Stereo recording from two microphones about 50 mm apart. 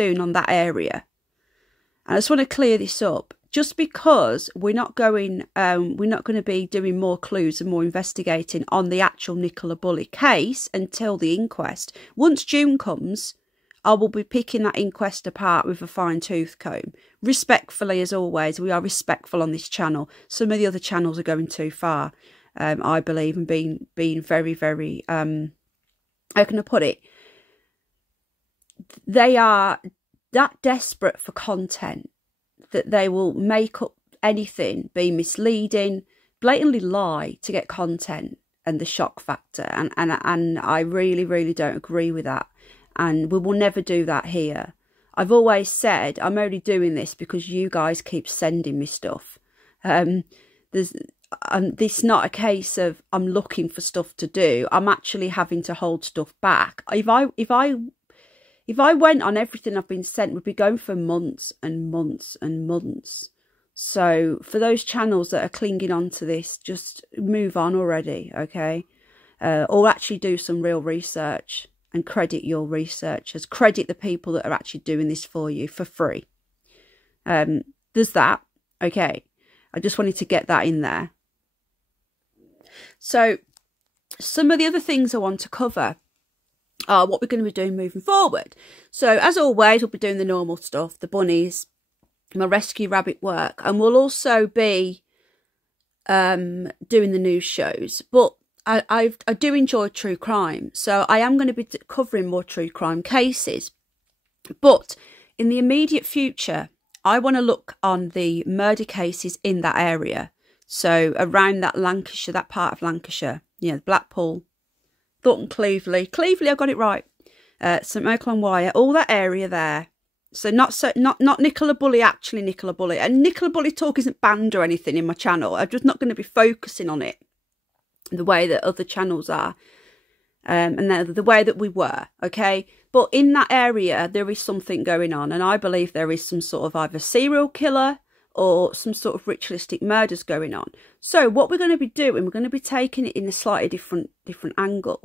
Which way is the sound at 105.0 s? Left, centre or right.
Left.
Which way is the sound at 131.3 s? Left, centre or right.
Centre.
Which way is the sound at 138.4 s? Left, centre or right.
Left.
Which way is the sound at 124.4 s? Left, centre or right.
Centre.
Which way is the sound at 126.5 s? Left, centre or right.
Centre.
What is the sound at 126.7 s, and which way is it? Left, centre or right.
Speech, centre.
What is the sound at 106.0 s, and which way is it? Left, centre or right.
Speech, centre.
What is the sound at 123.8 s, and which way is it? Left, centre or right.
Speech, centre.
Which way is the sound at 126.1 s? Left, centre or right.
Left.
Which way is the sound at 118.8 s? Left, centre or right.
Centre.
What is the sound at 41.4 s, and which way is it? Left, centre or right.
Speech, left.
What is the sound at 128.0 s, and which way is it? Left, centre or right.
Speech, left.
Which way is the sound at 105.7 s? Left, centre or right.
Centre.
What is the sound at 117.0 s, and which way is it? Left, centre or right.
Speech, centre.